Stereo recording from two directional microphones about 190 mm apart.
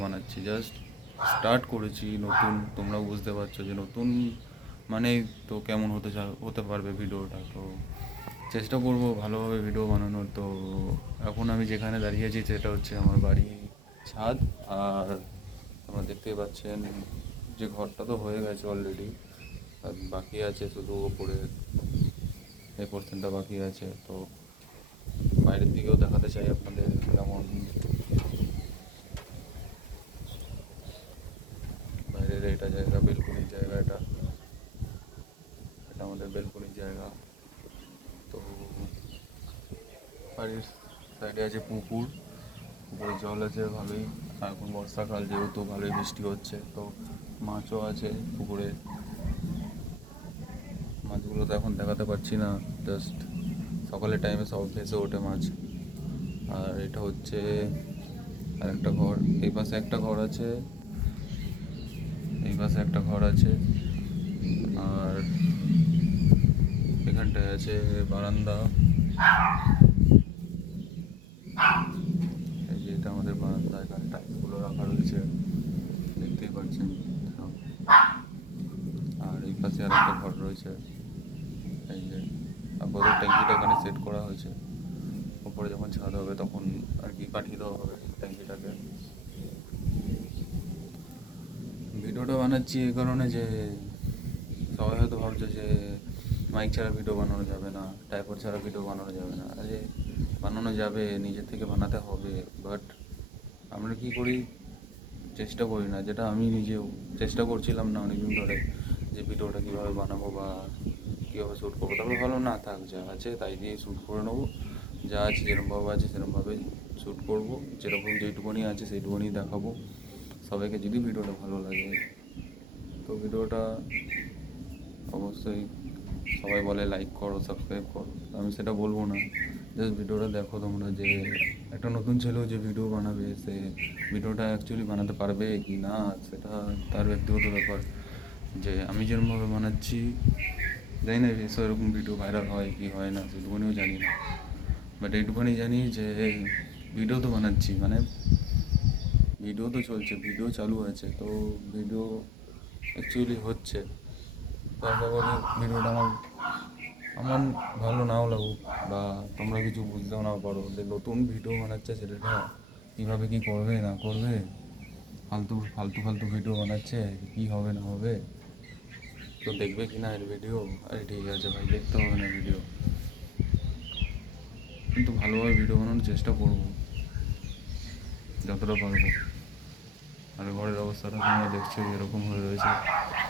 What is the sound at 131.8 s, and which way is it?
Speech, 5° left (ahead or behind).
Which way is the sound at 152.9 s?
5° left (ahead or behind).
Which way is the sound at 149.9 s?
Centre (ahead or behind).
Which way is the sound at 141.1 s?
5° left (ahead or behind).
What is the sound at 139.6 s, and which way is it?
Speech, centre (ahead or behind).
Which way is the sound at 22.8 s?
Centre (ahead or behind).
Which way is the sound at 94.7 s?
5° left (ahead or behind).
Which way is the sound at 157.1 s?
25° right (ahead or behind).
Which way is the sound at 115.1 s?
5° left (ahead or behind).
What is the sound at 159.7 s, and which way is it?
Speech, 5° left (ahead or behind).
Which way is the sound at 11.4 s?
5° right (ahead or behind).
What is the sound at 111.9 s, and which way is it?
A man's voice, 5° right (ahead or behind).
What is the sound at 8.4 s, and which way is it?
Speech, 5° right (ahead or behind).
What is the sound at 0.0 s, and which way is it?
Speech, 5° right (ahead or behind).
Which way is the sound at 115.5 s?
20° right (ahead or behind).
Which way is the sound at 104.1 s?
20° right (ahead or behind).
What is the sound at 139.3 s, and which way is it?
Speech, 15° right (ahead or behind).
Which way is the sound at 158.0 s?
5° left (ahead or behind).